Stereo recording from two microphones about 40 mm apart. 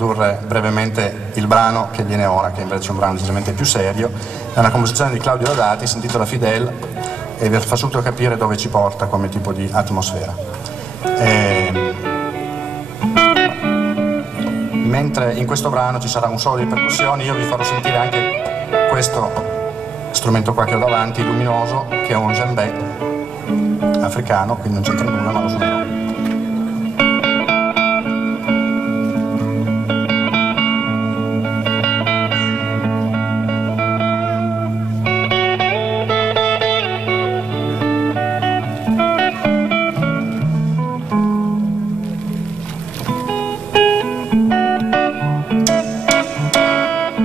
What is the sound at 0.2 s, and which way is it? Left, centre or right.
A man's voice, left.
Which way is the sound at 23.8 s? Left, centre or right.
Left.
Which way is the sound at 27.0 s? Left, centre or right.
Left.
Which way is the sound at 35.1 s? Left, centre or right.
Left.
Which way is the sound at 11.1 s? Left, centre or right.
Left.